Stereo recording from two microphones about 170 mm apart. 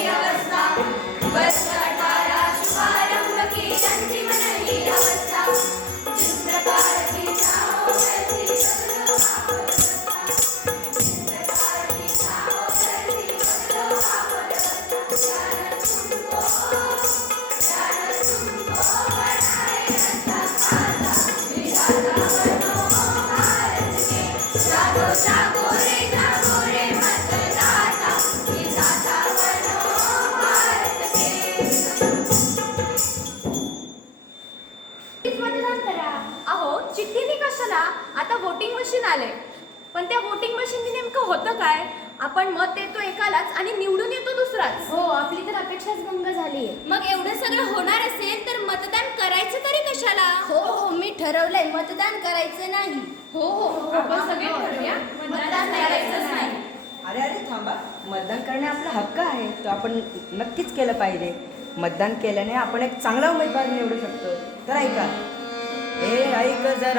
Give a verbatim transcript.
आता voting machine आले, पण त्या वोटिंग मशीनने नेमकं होतं काय? आपण मत देतो एकालाच आणि निवडून येतो दुसराच. हो, आपली तर अपेक्षाच भंग झाली आहे. मग एवढं सगळं होणार असेल तर मतदान करायचं तरी कशाला? हो हो, मी ठरवलंय मतदान करायचं नाही. हो हो, आपण सगळे ठरवूया मतदान करायचंच नाही. अरे अरे थांबा, मतदान करणे आपला हक्क आहे, तो आपण नक्कीच केलं पाहिजे. मतदान केल्याने आपण एक चांगला उमेदवार निवडू शकतो. तर ऐका, ए ऐक जरा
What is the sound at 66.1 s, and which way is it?
A woman's voice, 10° right (ahead or behind).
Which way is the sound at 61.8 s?
5° right (ahead or behind).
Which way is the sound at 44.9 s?
15° left (ahead or behind).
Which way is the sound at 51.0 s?
20° left (ahead or behind).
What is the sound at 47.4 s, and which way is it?
A woman's voice, 30° left (ahead or behind).